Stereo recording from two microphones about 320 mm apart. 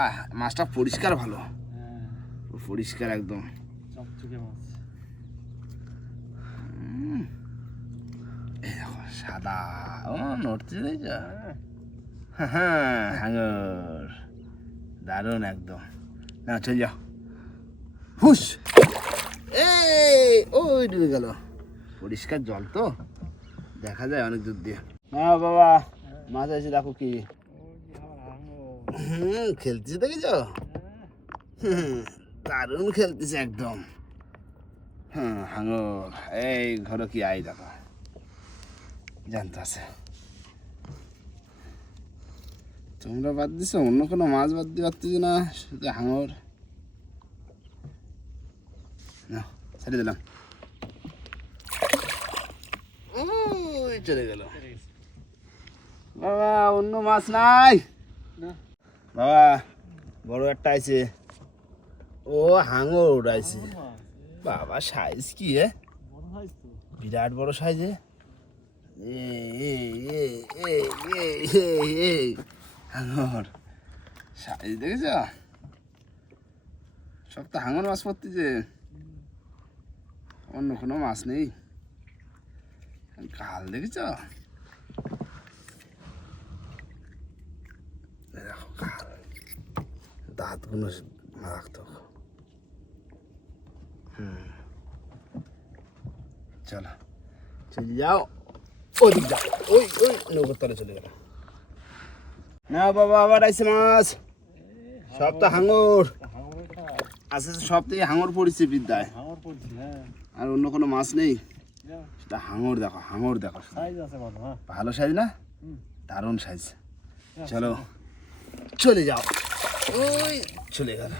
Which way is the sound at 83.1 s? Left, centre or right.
Centre.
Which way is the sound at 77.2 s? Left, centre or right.
Centre.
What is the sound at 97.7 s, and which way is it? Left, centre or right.
Speech, centre.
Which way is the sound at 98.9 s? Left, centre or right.
Centre.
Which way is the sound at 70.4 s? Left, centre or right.
Centre.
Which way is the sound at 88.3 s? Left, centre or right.
Centre.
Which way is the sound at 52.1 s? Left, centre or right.
Centre.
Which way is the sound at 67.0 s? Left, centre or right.
Left.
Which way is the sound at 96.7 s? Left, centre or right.
Centre.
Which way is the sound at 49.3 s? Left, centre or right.
Centre.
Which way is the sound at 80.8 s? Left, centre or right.
Centre.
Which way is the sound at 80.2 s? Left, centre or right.
Centre.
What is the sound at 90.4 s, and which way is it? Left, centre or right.
Speech, centre.